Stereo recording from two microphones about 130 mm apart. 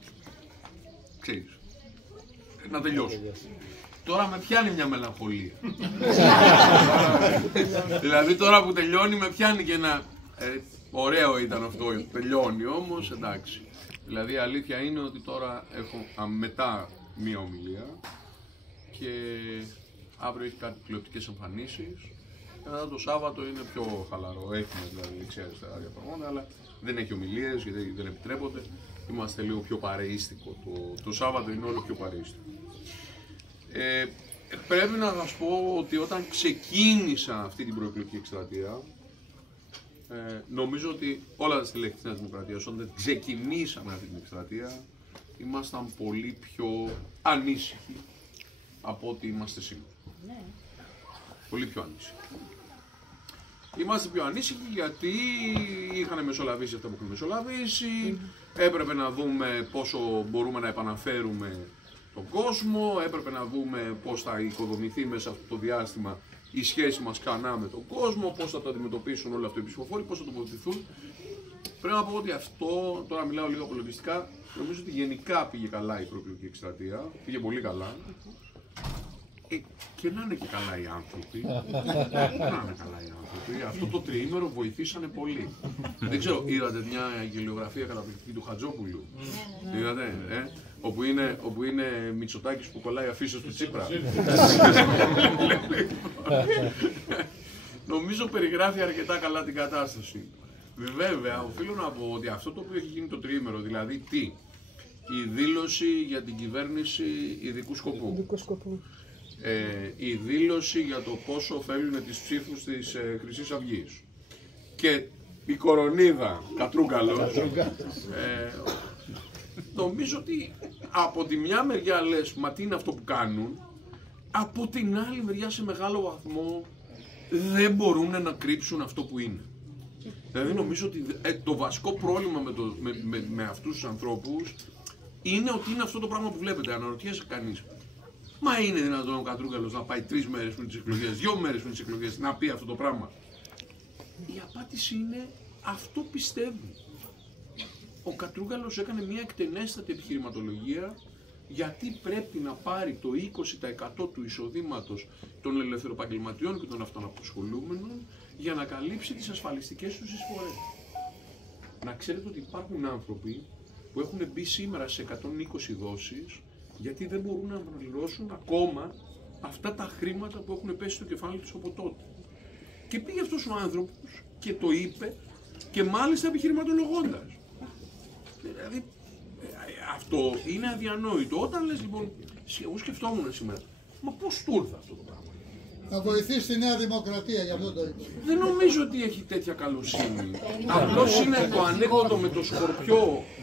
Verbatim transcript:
Ξέρεις, να τελειώσω. Τώρα με πιάνει μια μελαγχολία. Δηλαδή τώρα που τελειώνει με πιάνει και ένα... Ε, ωραίο ήταν αυτό, τελειώνει όμως, εντάξει. Δηλαδή η αλήθεια είναι ότι τώρα έχω α, μετά μία ομιλία και αύριο έχει κάτι τηλεοπτικές εμφανίσεις. Και μετά το Σάββατο είναι πιο χαλαρό, έχουμε δηλαδή δεξιά-αριστερά πράγματα, αλλά δεν έχει ομιλίες γιατί δεν επιτρέπονται. Είμαστε λίγο πιο παρεΐστικο, το, το Σάββατο είναι όλο πιο παρεΐστικο. Ε, πρέπει να σας πω ότι όταν ξεκίνησα αυτή την προεκλογική εκστρατεία, ε, νομίζω ότι όλα τα στελέχη της Νέας Δημοκρατίας, όταν ξεκινήσαμε αυτή την εκστρατεία, ήμασταν πολύ πιο ανήσυχοι από ό,τι είμαστε σήμερα. Ναι. Πολύ πιο ανήσυχοι. Είμαστε πιο ανήσυχοι γιατί είχαν μεσολαβήσει αυτά που έχουν μεσολαβήσει, mm. έπρεπε να δούμε πόσο μπορούμε να επαναφέρουμε τον κόσμο, έπρεπε να δούμε πώς θα οικοδομηθεί μέσα αυτό το διάστημα η σχέση μας κανά με τον κόσμο, πώς θα το αντιμετωπίσουν όλο αυτό οι ψηφοφόροι, πώς θα τοποθετηθούν. Πρέπει να πω ότι αυτό, τώρα μιλάω λίγο απολογιστικά, νομίζω ότι γενικά πήγε καλά η προεκλογική εκστρατεία, πήγε πολύ καλά. Ε, και να είναι και καλά οι άνθρωποι, να είναι καλά οι άνθρωποι, αυτό το τριήμερο βοηθήσανε πολύ. Δεν ξέρω, είδατε μια γελιογραφία καταπληκτική του Χατζόπουλου, είδατε, ε? Όπου είναι, όπου είναι Μητσοτάκης που κολλάει αφήσεις του Τσίπρα. Νομίζω περιγράφει αρκετά καλά την κατάσταση. Βέβαια, οφείλω να πω ότι αυτό το οποίο έχει γίνει το τριήμερο, δηλαδή τι, η δήλωση για την κυβέρνηση ειδικού σκοπού. Ε, η δήλωση για το πόσο ωφέλουν τις ψήφους της ε, Χρυσής Αυγής και η κορονίδα Κατρούγκαλος, ε, νομίζω ότι από τη μια μεριά λες μα τι είναι αυτό που κάνουν, από την άλλη μεριά σε μεγάλο βαθμό δεν μπορούν να κρύψουν αυτό που είναι. Δηλαδή νομίζω ότι ε, το βασικό πρόβλημα με, το, με, με, με αυτούς τους ανθρώπους είναι ότι είναι αυτό το πράγμα που βλέπετε, αναρωτιέσαι κανείς. Μα είναι δυνατόν ο Κατρούγκαλος να πάει τρεις μέρες πριν τις εκλογές, δύο μέρες πριν τις εκλογές να πει αυτό το πράγμα? Η απάντηση είναι αυτό πιστεύει. Ο Κατρούγκαλος έκανε μια εκτενέστατη επιχειρηματολογία γιατί πρέπει να πάρει το είκοσι τοις εκατό του εισοδήματος των ελευθεροεπαγγελματιών και των αυτοαπασχολούμενων για να καλύψει τις ασφαλιστικές τους εισφορές. Να ξέρετε ότι υπάρχουν άνθρωποι που έχουν μπει σήμερα σε εκατόν είκοσι δόσεις γιατί δεν μπορούν να πληρώσουν ακόμα αυτά τα χρήματα που έχουν πέσει στο κεφάλι τους από τότε. Και πήγε αυτός ο άνθρωπος και το είπε και μάλιστα επιχειρηματολογώντας. Δηλαδή αυτό είναι αδιανόητο. Όταν λες λοιπόν, εγώ σκεφτόμουν σήμερα, μα πώς του ήρθε αυτό το πράγμα? Να βοηθήσει τη Νέα Δημοκρατία για αυτό το είπε. Δεν νομίζω ότι έχει τέτοια καλοσύνη. Απλώς είναι το ανέκδοτο με το σκορπιό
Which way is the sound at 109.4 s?
15° right (ahead or behind).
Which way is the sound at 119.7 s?
10° right (ahead or behind).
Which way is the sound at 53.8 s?
15° right (ahead or behind).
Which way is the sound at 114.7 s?
5° right (ahead or behind).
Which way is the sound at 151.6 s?
10° right (ahead or behind).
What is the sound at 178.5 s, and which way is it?
Speech, 10° right (ahead or behind).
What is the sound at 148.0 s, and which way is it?
A man's voice, 15° right (ahead or behind).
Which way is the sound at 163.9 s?
10° right (ahead or behind).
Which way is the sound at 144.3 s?
10° right (ahead or behind).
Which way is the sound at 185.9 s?
55° left (ahead or behind).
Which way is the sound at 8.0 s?
10° right (ahead or behind).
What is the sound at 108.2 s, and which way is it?
Speech, 55° right (ahead or behind).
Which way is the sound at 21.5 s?
15° right (ahead or behind).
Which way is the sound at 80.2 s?
15° right (ahead or behind).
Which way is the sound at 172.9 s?
5° right (ahead or behind).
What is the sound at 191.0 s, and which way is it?
Speech, 20° right (ahead or behind).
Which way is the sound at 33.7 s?
10° right (ahead or behind).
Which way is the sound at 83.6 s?
10° right (ahead or behind).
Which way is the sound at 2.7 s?
15° right (ahead or behind).